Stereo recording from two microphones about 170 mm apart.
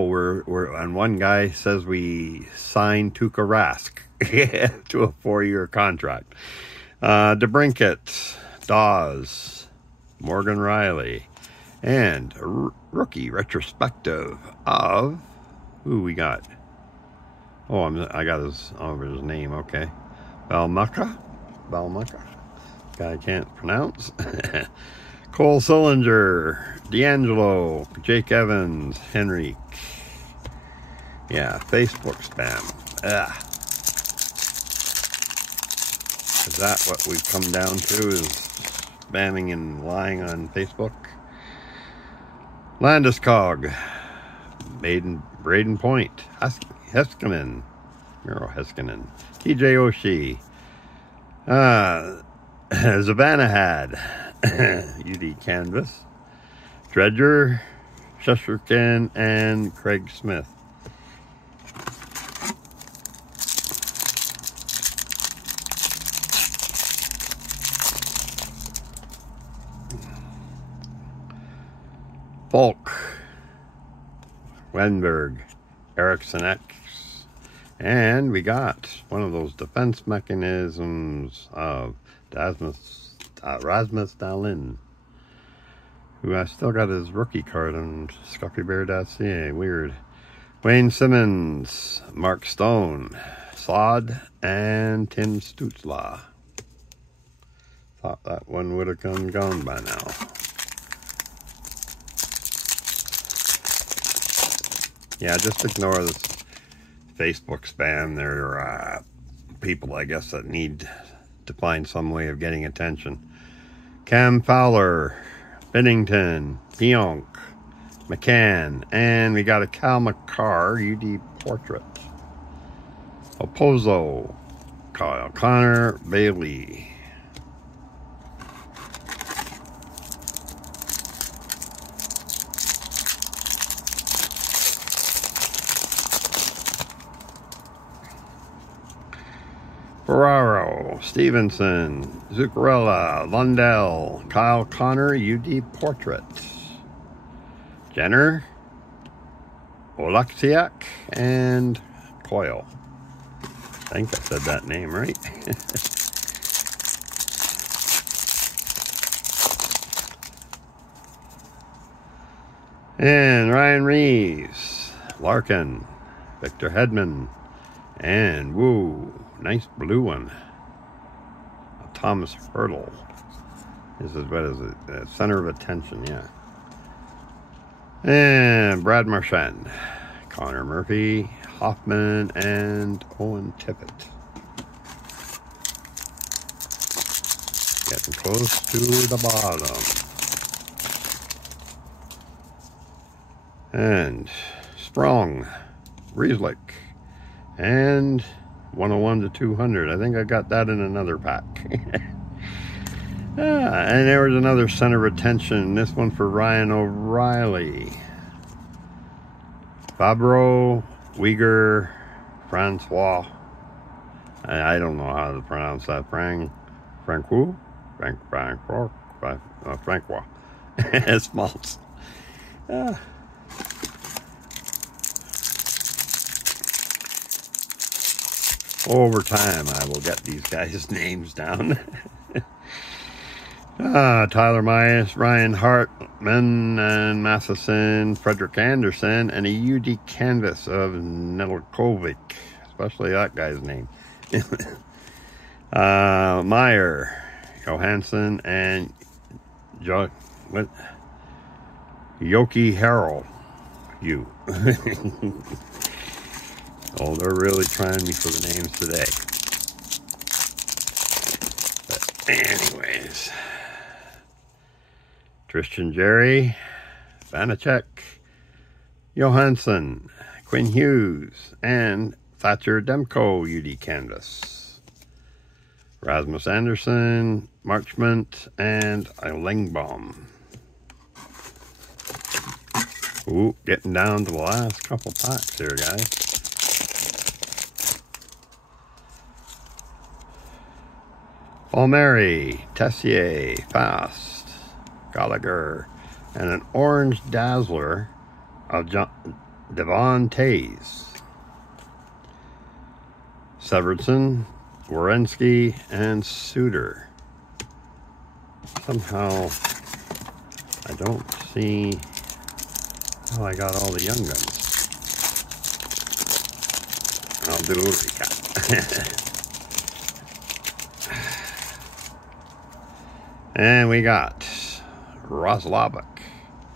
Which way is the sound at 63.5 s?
25° left (ahead or behind).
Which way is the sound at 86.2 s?
10° right (ahead or behind).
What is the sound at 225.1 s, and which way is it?
Crushing, 15° left (ahead or behind).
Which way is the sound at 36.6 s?
15° right (ahead or behind).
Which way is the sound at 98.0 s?
20° right (ahead or behind).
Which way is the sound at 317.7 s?
25° left (ahead or behind).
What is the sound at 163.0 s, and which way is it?
Speech, 5° right (ahead or behind).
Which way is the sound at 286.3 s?
30° left (ahead or behind).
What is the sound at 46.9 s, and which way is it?
Speech, 5° right (ahead or behind).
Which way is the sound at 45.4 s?
5° right (ahead or behind).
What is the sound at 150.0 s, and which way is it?
Speech, 10° right (ahead or behind).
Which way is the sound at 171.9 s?
5° right (ahead or behind).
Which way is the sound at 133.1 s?
20° left (ahead or behind).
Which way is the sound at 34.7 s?
25° left (ahead or behind).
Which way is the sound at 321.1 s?
5° right (ahead or behind).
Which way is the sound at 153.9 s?
10° right (ahead or behind).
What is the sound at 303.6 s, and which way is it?
Speech, 5° right (ahead or behind).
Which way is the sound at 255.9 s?
10° right (ahead or behind).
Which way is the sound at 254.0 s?
15° right (ahead or behind).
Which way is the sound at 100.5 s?
15° left (ahead or behind).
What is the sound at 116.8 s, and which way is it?
Speech, 5° right (ahead or behind).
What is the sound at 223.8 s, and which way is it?
Horse, 5° left (ahead or behind).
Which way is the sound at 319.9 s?
50° left (ahead or behind).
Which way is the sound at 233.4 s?
5° right (ahead or behind).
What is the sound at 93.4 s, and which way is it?
Speech, 10° right (ahead or behind).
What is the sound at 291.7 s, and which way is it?
Speech, 5° right (ahead or behind).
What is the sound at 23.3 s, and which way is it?
Speech, 10° right (ahead or behind).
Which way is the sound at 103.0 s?
20° left (ahead or behind).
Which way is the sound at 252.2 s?
10° right (ahead or behind).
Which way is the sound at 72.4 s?
10° right (ahead or behind).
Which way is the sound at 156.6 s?
15° left (ahead or behind).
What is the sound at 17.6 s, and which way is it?
Speech, 5° right (ahead or behind).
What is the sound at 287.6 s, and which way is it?
Crumpling, 30° left (ahead or behind).